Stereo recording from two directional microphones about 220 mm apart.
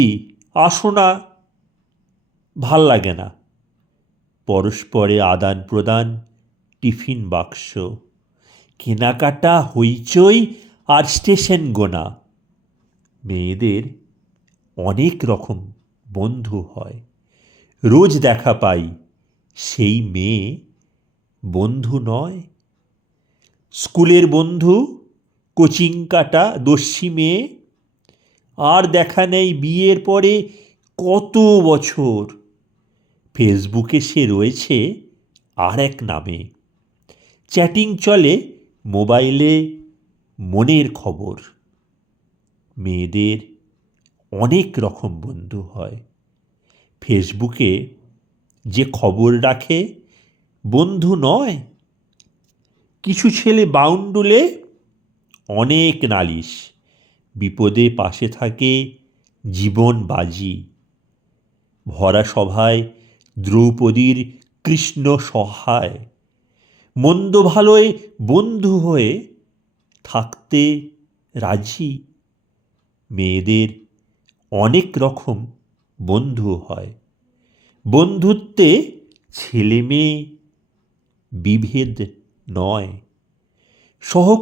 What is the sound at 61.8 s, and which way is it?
A man's voice, 15° right (ahead or behind).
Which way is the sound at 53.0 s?
10° right (ahead or behind).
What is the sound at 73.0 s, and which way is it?
A man's voice, 15° right (ahead or behind).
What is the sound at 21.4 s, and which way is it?
Speech, 15° right (ahead or behind).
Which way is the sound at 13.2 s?
15° right (ahead or behind).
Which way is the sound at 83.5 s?
20° right (ahead or behind).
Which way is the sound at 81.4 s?
15° right (ahead or behind).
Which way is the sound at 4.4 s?
15° right (ahead or behind).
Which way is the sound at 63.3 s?
15° right (ahead or behind).